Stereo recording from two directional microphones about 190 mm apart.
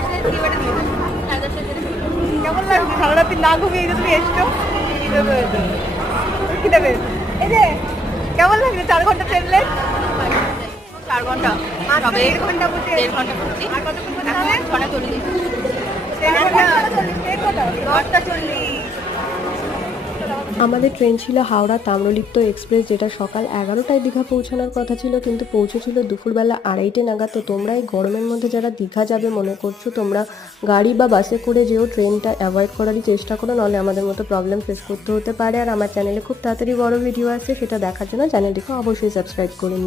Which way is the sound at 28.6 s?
25° left (ahead or behind).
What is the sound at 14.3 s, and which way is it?
A woman's voice, 5° left (ahead or behind).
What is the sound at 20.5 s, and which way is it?
A woman's voice, 30° left (ahead or behind).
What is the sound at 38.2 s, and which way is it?
A woman's voice, 20° left (ahead or behind).